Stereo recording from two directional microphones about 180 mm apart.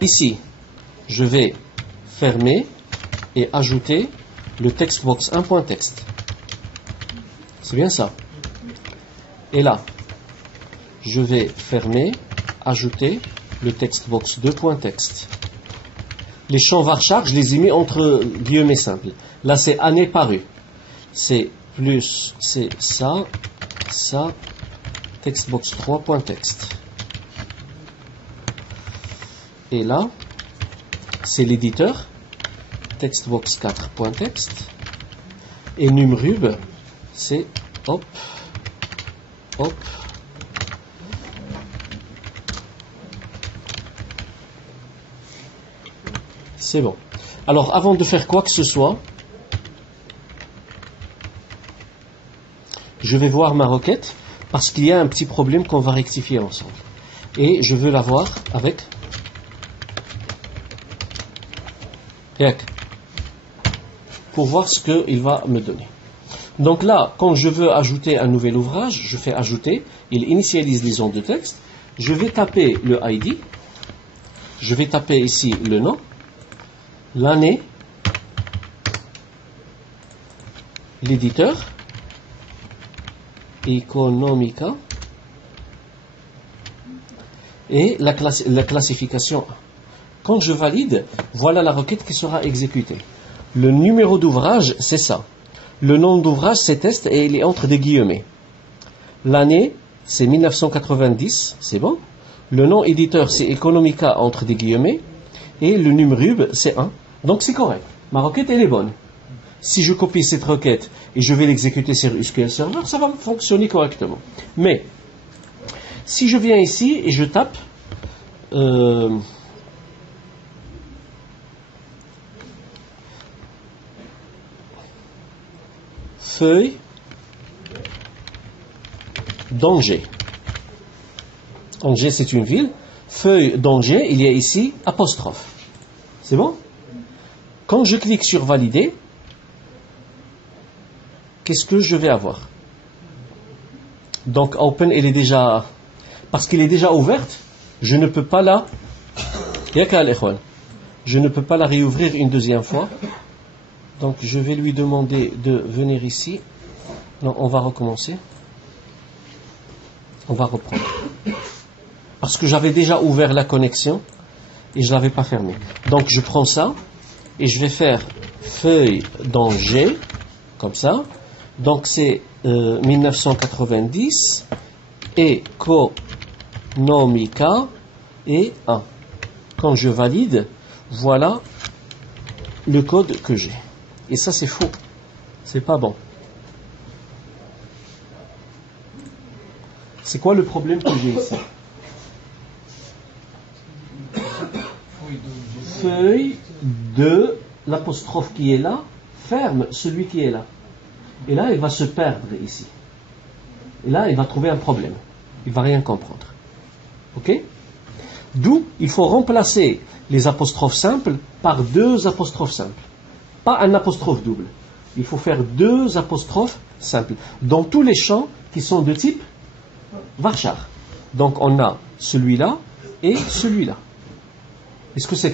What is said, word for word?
Ici, je vais fermer et ajouter le textbox, un point texte. C'est bien ça. Et là, je vais fermer, ajouter le textbox, deux points texte. Les champs varchar, je les ai mis entre guillemets simples. Là, c'est année parue. C'est plus, c'est ça, ça, textbox trois points texte. Et là, c'est l'éditeur, textbox quatre points texte. Et numrub, c'est hop, hop. C'est bon. Alors, avant de faire quoi que ce soit, je vais voir ma requête parce qu'il y a un petit problème qu'on va rectifier ensemble. Et je veux la voir avec pour voir ce qu'il va me donner. Donc là, quand je veux ajouter un nouvel ouvrage, je fais ajouter, il initialise les ondes de texte, je vais taper le I D, je vais taper ici le nom, l'année, l'éditeur, Economica, et la, classe, la classification. Quand je valide, voilà la requête qui sera exécutée. Le numéro d'ouvrage, c'est ça. Le nom d'ouvrage, c'est test et il est entre des guillemets. L'année, c'est mille neuf cent quatre-vingt-dix, c'est bon. Le nom éditeur, c'est Economica entre des guillemets. Et le numrub, c'est un. Donc c'est correct. Ma requête, elle est bonne. Si je copie cette requête et je vais l'exécuter sur S Q L Server, ça va fonctionner correctement. Mais, si je viens ici et je tape... Euh, feuille d'Angers. Angers, c'est une ville. Feuille d'Angers, il y a ici apostrophe. C'est bon? Quand je clique sur valider, qu'est-ce que je vais avoir? Donc open, elle est déjà, parce qu'elle est déjà ouverte, je ne peux pas la, je ne peux pas la réouvrir une deuxième fois. Donc je vais lui demander de venir ici. Non, on va recommencer. On va reprendre. Parce que j'avais déjà ouvert la connexion et je ne l'avais pas fermée. Donc je prends ça et je vais faire feuille d'Angers, comme ça. Donc c'est euh, mille neuf cent quatre-vingt-dix, Economica et un. Quand je valide, voilà le code que j'ai. Et ça, c'est faux. C'est pas bon. C'est quoi le problème que j'ai ici? Feuille de l'apostrophe qui est là ferme celui qui est là. Et là, il va se perdre ici. Et là, il va trouver un problème. Il va rien comprendre. Ok? D'où, il faut remplacer les apostrophes simples par deux apostrophes simples. Pas un apostrophe double. Il faut faire deux apostrophes simples. Dans tous les champs qui sont de type varchar. Donc on a celui-là et celui-là. Est-ce que c'est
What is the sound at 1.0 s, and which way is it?
Speech, 25° left (ahead or behind).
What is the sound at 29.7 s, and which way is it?
Speech, 25° left (ahead or behind).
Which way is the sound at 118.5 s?
30° left (ahead or behind).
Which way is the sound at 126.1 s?
30° left (ahead or behind).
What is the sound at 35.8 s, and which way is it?
Speech, 25° left (ahead or behind).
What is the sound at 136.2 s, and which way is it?
Speech, 25° left (ahead or behind).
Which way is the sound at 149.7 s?
30° left (ahead or behind).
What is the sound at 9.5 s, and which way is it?
Speech, 25° left (ahead or behind).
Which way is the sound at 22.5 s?
25° left (ahead or behind).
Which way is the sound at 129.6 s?
25° left (ahead or behind).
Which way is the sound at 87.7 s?
25° left (ahead or behind).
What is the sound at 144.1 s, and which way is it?
A man's voice, 30° left (ahead or behind).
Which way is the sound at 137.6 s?
25° left (ahead or behind).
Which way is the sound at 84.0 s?
25° left (ahead or behind).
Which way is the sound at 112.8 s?
25° left (ahead or behind).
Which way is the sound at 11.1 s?
25° left (ahead or behind).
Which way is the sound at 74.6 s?
25° left (ahead or behind).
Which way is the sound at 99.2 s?
30° left (ahead or behind).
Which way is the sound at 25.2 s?
25° left (ahead or behind).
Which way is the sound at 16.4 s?
25° left (ahead or behind).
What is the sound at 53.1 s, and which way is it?
Speech, 25° left (ahead or behind).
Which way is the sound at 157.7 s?
30° left (ahead or behind).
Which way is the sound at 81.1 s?
25° left (ahead or behind).